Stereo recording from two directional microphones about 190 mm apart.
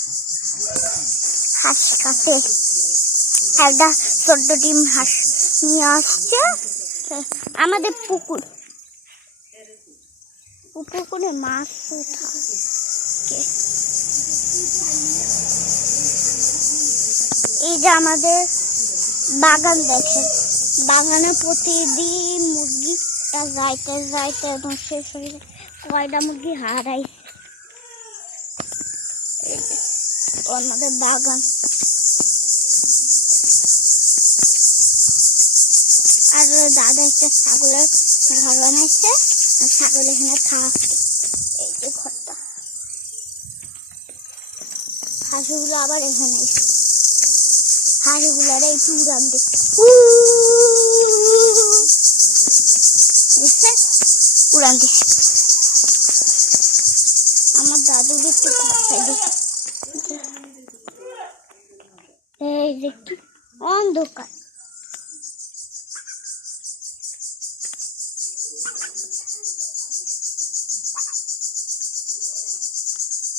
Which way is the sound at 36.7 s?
40° left (ahead or behind).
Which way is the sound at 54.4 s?
15° left (ahead or behind).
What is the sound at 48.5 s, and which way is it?
Cricket, 30° left (ahead or behind).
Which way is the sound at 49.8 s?
Centre (ahead or behind).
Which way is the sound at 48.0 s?
15° left (ahead or behind).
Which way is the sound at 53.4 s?
50° left (ahead or behind).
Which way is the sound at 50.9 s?
40° left (ahead or behind).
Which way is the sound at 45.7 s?
25° left (ahead or behind).